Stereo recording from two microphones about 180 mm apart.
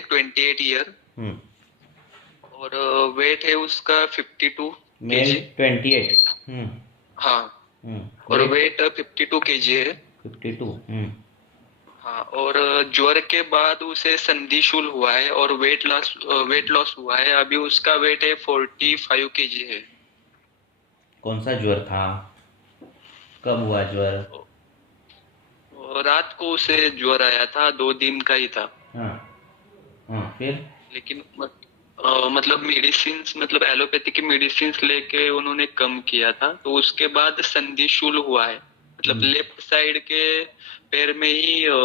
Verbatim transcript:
अट्ठाईस ईयर और वेट है उसका बावन केजी। अट्ठाईस हम्म हाँ और वेट बावन केजी है। बावन हाँ और ज्वर के बाद उसे संधि शूल हुआ है और वेट लॉस वेट लॉस हुआ है। अभी उसका वेट है पैंतालीस केजी है। कौन सा ज्वर था, कब हुआ ज्वर? रात को उसे ज्वर आया था, दो दिन का ही था। हाँ हाँ फिर लेकिन मत, आ, मतलब मेडिसिन मतलब एलोपैथी की मेडिसिन लेके उन्होंने कम किया था। तो उसके बाद संधि शूल हुआ है, मतलब लेफ्ट साइड के पैर में ही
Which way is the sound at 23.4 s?
55° left (ahead or behind).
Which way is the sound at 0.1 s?
40° left (ahead or behind).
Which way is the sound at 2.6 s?
40° left (ahead or behind).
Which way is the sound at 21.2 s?
55° left (ahead or behind).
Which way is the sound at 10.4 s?
45° left (ahead or behind).